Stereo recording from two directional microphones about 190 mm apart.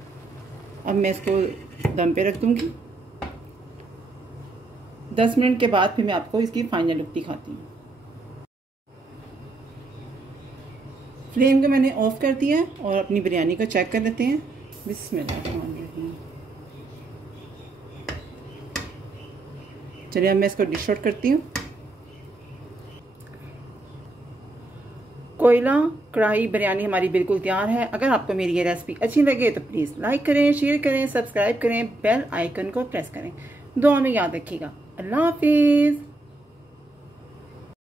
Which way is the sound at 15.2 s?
50° right (ahead or behind).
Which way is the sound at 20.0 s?
50° right (ahead or behind).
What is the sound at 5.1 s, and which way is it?
A woman's voice, 25° right (ahead or behind).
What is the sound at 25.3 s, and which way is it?
A woman's voice, 10° right (ahead or behind).